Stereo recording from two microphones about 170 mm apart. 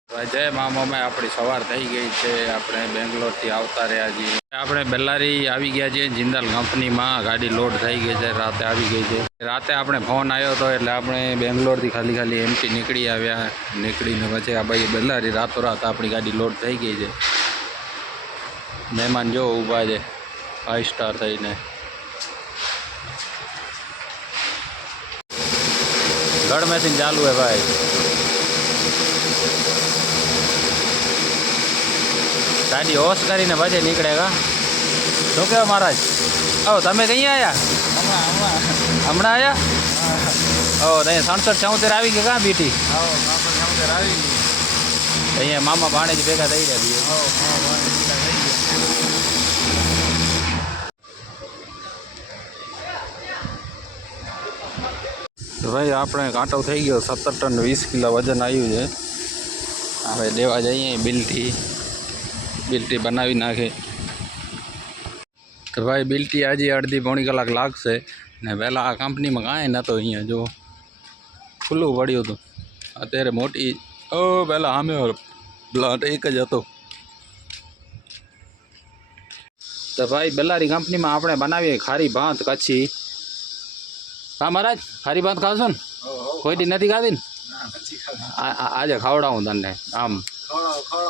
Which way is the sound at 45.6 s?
10° right (ahead or behind).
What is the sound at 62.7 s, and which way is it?
Speech, centre (ahead or behind).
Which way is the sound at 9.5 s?
Centre (ahead or behind).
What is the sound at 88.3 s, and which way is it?
Speech, 15° right (ahead or behind).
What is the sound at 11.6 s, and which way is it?
A man's voice, 5° left (ahead or behind).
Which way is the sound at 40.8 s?
Centre (ahead or behind).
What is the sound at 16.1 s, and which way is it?
Speech, 5° right (ahead or behind).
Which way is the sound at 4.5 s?
Centre (ahead or behind).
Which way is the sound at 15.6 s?
30° right (ahead or behind).